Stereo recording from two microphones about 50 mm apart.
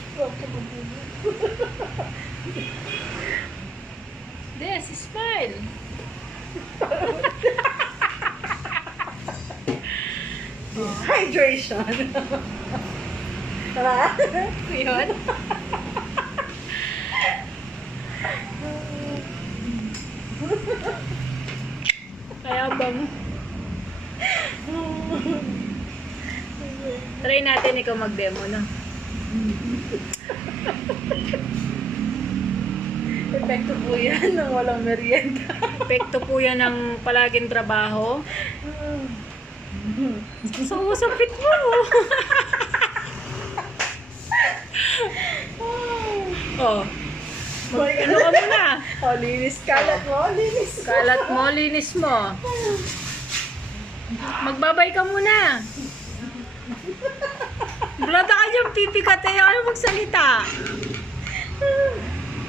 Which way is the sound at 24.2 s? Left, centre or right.
Centre.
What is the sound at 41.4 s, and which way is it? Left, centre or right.
Speech, left.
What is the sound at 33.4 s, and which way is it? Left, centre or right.
A woman's voice, centre.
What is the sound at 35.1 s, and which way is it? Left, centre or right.
Speech, centre.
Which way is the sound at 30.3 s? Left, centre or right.
Centre.